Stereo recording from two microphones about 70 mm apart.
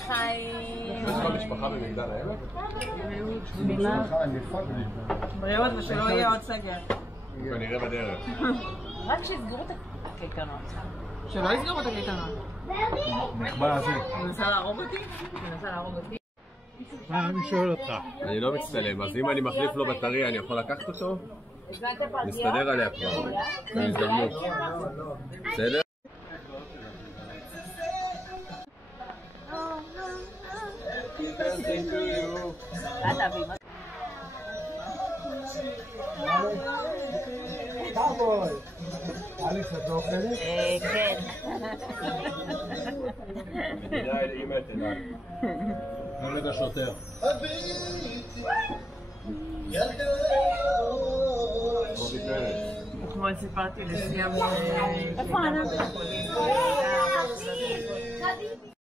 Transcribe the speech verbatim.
חיים. יש לך משפחה במגדל העמק? בריאות ושלא יהיה עוד סגר. כנראה בדרך. רק שיסגרו את הקייטנות. שלא יסגרו את הקייטנות. נכבה הזה. הוא נסה להרוג אותי? הוא נסה להרוג אותי? מה, אני שואל אותך. אני לא מצטלם, אז אם אני מחליף לו בטריה אני יכול לקחת אותו? מסתדר עליה כבר. בהזדמנות. בסדר? אלכס, את לא אוכלת? כן. נראה את אימא תלך. נולד השוטר. אתמול סיפרתי לסיום איפה ענה?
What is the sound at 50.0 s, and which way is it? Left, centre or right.
A man's voice, centre.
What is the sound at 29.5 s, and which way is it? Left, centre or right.
Child singing, right.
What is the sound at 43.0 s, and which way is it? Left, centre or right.
Speech, centre.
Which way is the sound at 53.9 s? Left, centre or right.
Right.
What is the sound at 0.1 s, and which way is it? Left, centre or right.
Speech, left.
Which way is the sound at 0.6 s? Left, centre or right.
Left.